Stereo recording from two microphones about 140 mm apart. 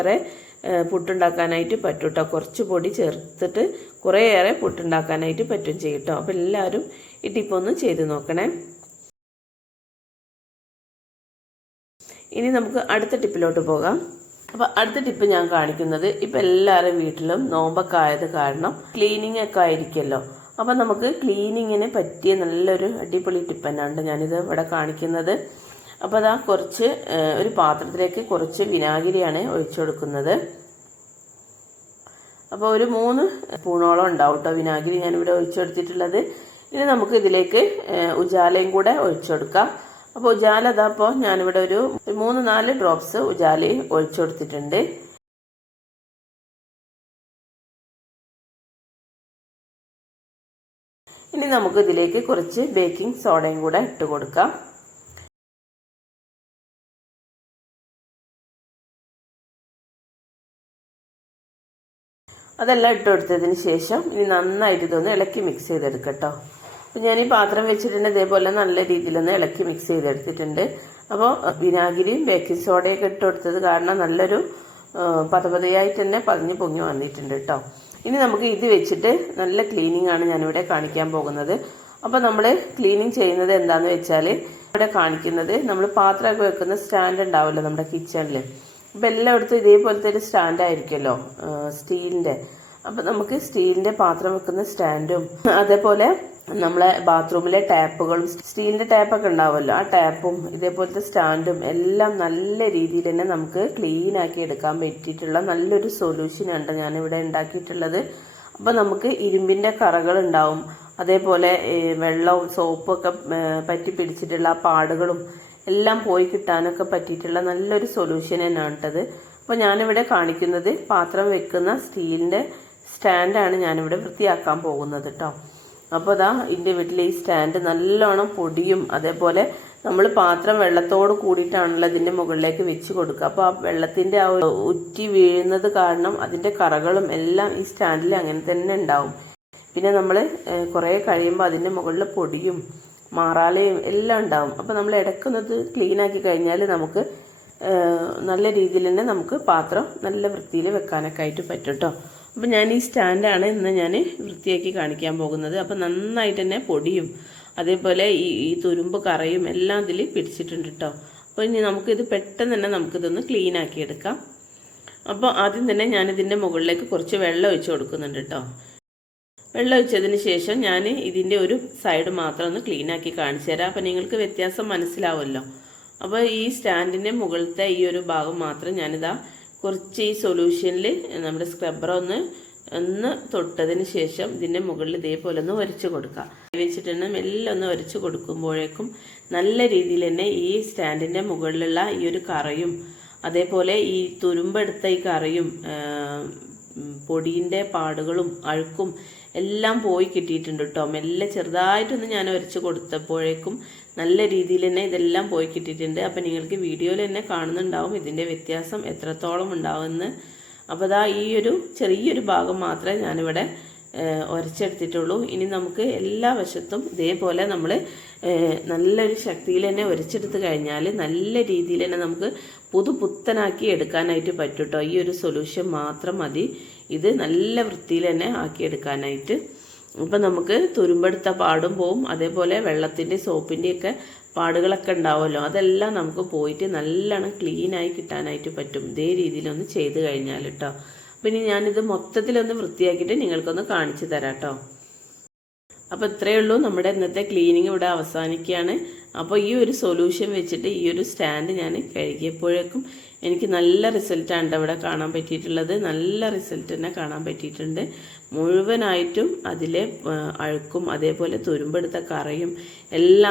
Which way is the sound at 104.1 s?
25° right (ahead or behind).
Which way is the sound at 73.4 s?
20° right (ahead or behind).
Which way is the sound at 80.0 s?
25° right (ahead or behind).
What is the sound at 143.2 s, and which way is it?
A woman's voice, 30° right (ahead or behind).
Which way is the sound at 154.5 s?
Centre (ahead or behind).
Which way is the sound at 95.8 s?
25° right (ahead or behind).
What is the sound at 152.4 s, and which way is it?
A woman's voice, 15° left (ahead or behind).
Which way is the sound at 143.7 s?
25° right (ahead or behind).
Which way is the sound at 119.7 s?
20° right (ahead or behind).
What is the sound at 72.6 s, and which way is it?
A woman's voice, 25° right (ahead or behind).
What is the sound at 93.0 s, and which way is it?
A woman's voice, 25° right (ahead or behind).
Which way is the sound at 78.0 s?
25° right (ahead or behind).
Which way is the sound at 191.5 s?
5° left (ahead or behind).